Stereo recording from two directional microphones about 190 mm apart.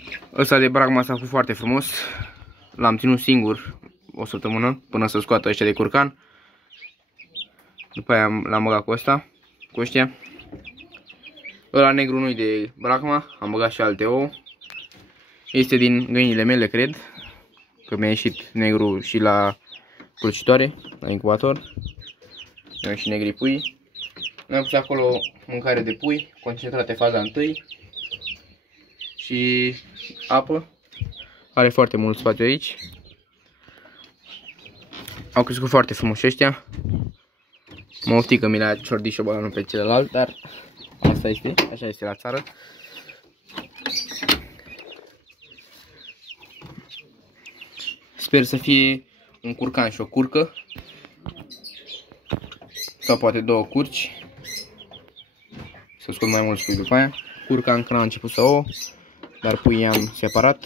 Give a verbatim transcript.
Ăsta de Bragma s-a făcut foarte frumos. L-am ținut singur o săptămână până să scoată ăștia de curcan. După aia l-am băgat cu ăsta, cu ăștia. Ăla negru nu-i de Bragma, am băgat și alte ouă. Este din găinile mele, cred. Că mi-a ieșit negru și la crucitoare, la incubator. Mi-au și negri pui. Mi-am pus acolo mâncare de pui, concentrate faza întâi. Și apă. Are foarte mult spațiu aici. Au crescut foarte frumos ăștia. Mă oftic că mi le-a ciordit șobolanul pe celălalt, dar asta este, așa este la țară. Sper să fie un curcan și o curcă. Sau poate două curci. Să scot mai mulți pui după aia. Curcan când am început să ouă, dar pui i-am separat.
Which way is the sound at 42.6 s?
20° left (ahead or behind).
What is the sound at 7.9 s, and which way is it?
Speech, 5° left (ahead or behind).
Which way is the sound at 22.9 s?
5° right (ahead or behind).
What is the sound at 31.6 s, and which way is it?
Speech, 45° left (ahead or behind).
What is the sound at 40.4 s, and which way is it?
Door, 35° left (ahead or behind).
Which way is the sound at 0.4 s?
10° left (ahead or behind).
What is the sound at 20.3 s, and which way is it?
Speech, 30° left (ahead or behind).